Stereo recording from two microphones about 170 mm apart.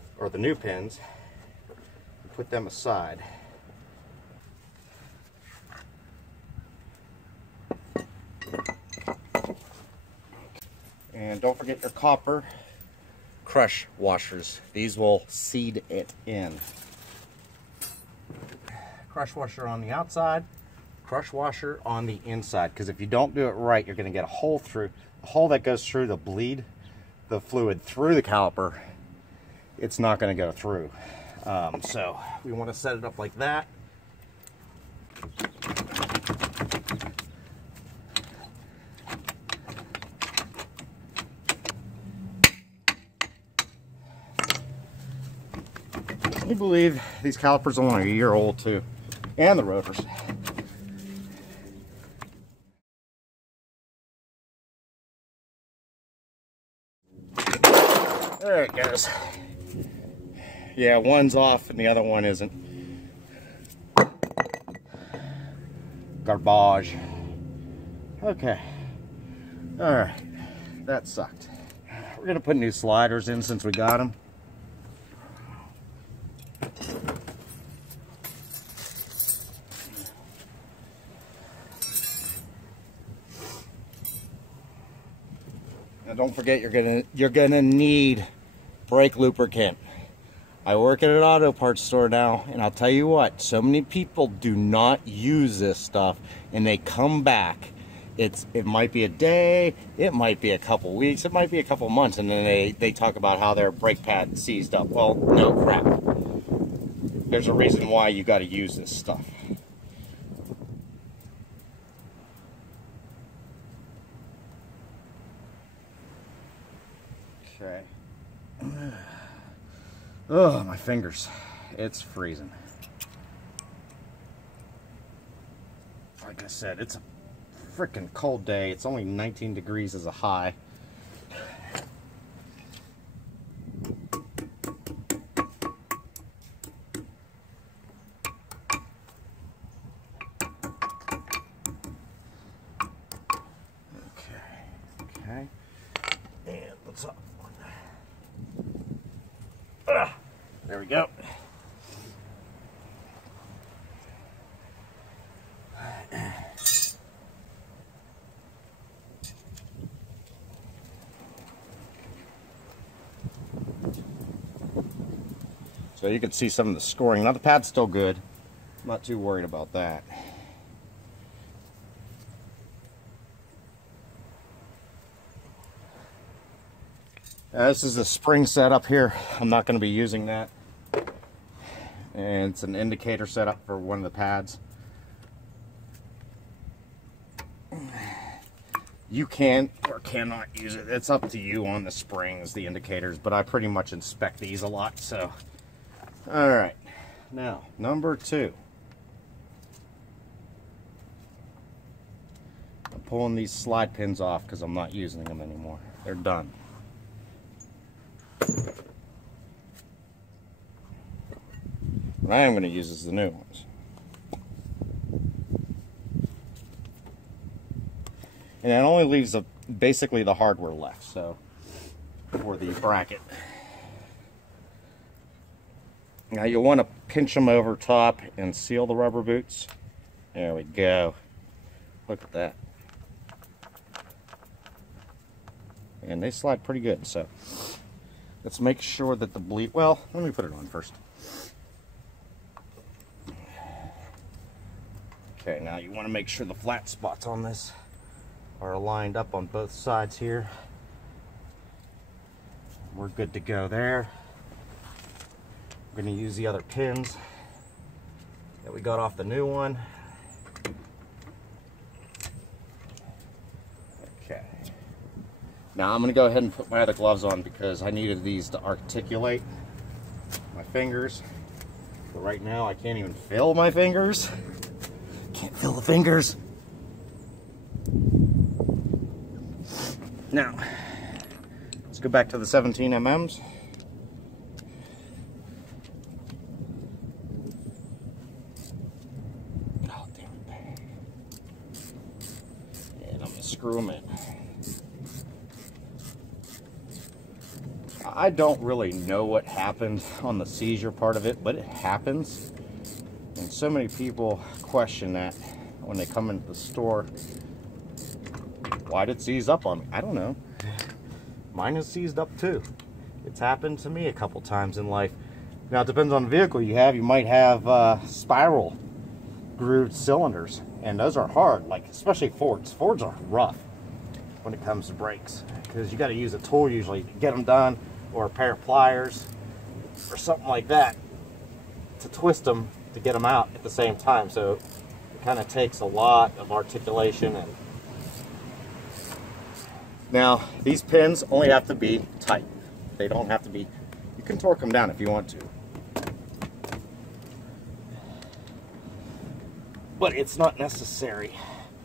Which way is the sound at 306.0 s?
Centre (ahead or behind).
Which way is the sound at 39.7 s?
10° left (ahead or behind).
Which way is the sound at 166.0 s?
40° left (ahead or behind).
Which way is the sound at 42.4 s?
Centre (ahead or behind).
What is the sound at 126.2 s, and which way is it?
Speech, 20° left (ahead or behind).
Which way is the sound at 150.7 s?
20° left (ahead or behind).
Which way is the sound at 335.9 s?
Centre (ahead or behind).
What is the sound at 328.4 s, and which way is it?
Speech, 10° right (ahead or behind).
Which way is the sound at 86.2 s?
50° left (ahead or behind).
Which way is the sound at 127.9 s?
30° left (ahead or behind).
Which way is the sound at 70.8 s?
25° left (ahead or behind).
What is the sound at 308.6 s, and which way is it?
Speech, centre (ahead or behind).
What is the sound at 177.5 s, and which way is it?
Speech, 25° left (ahead or behind).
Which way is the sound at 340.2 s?
20° left (ahead or behind).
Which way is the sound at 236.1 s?
5° right (ahead or behind).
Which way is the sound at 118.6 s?
15° left (ahead or behind).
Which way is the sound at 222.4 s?
35° left (ahead or behind).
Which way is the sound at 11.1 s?
55° left (ahead or behind).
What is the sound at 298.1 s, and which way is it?
Speech, 5° left (ahead or behind).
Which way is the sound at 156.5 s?
5° left (ahead or behind).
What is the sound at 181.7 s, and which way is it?
Speech, 35° left (ahead or behind).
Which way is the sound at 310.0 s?
10° left (ahead or behind).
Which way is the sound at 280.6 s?
15° right (ahead or behind).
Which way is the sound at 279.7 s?
20° left (ahead or behind).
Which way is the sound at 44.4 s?
Centre (ahead or behind).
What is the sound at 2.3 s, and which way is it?
Speech, 30° left (ahead or behind).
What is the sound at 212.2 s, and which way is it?
Speech, 45° left (ahead or behind).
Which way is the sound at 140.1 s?
5° left (ahead or behind).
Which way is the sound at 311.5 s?
15° right (ahead or behind).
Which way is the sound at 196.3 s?
25° left (ahead or behind).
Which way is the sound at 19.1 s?
5° right (ahead or behind).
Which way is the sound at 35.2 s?
10° left (ahead or behind).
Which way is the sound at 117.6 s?
30° left (ahead or behind).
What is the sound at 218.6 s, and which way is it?
Speech, 50° left (ahead or behind).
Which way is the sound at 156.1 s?
20° left (ahead or behind).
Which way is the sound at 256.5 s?
10° right (ahead or behind).